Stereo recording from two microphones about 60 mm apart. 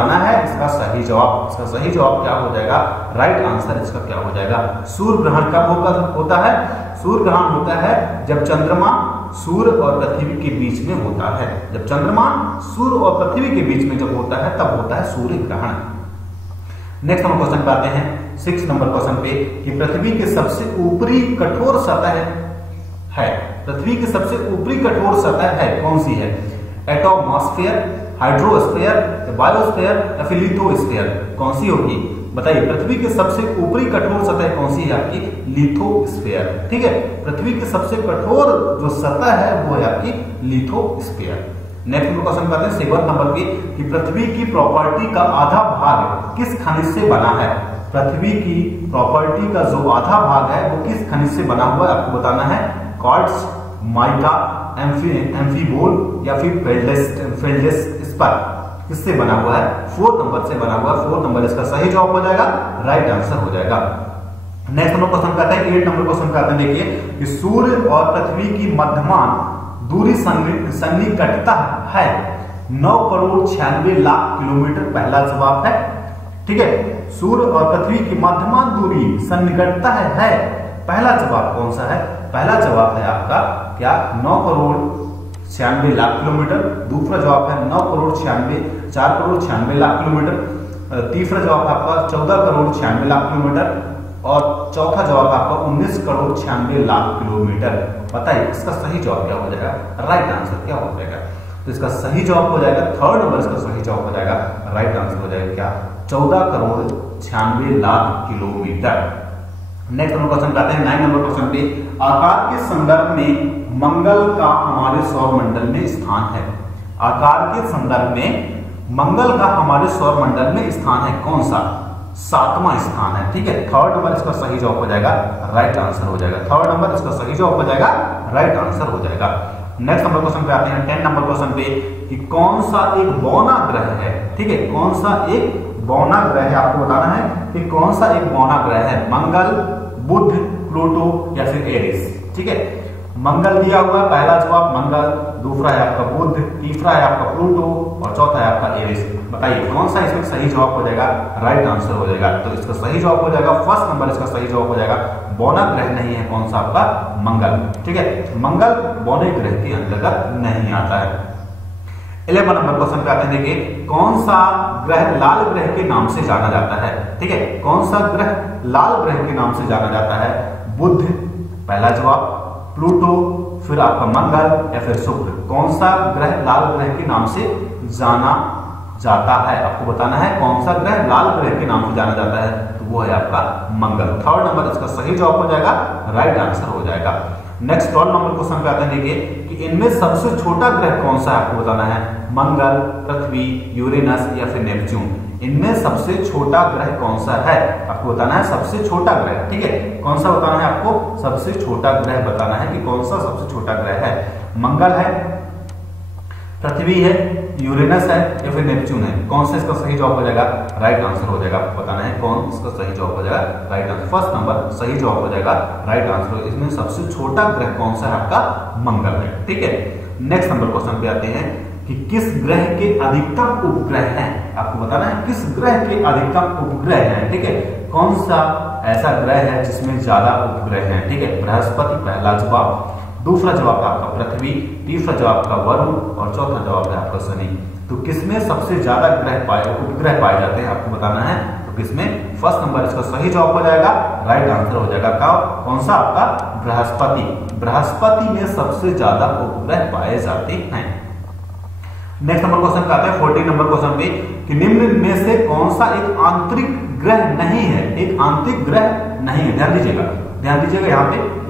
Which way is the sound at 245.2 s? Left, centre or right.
Left.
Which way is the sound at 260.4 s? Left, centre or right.
Left.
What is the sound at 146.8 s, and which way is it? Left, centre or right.
A man's voice, left.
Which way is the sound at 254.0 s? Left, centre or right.
Left.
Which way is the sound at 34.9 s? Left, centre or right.
Left.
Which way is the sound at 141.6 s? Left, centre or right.
Left.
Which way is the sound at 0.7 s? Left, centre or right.
Left.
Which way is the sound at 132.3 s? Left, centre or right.
Centre.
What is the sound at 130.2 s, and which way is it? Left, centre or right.
A man's voice, left.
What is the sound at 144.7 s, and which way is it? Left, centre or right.
A man's voice, left.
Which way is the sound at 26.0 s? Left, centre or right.
Left.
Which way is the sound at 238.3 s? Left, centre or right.
Left.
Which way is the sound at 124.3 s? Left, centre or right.
Left.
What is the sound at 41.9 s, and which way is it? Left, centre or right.
Speech, centre.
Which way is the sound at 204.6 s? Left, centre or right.
Left.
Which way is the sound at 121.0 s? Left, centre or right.
Centre.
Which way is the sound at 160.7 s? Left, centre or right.
Left.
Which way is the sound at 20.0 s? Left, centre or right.
Left.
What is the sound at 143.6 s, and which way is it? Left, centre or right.
A man's voice, left.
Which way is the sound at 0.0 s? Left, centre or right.
Left.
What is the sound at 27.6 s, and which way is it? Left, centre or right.
A man's voice, left.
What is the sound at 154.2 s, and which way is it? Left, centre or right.
A man's voice, left.